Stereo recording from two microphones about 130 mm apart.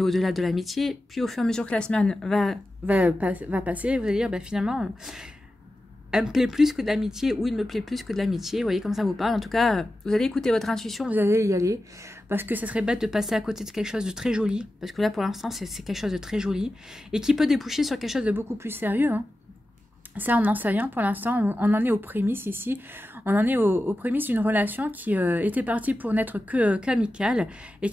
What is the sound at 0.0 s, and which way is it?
Speech, centre (ahead or behind).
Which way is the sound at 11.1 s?
15° right (ahead or behind).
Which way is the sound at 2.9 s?
10° right (ahead or behind).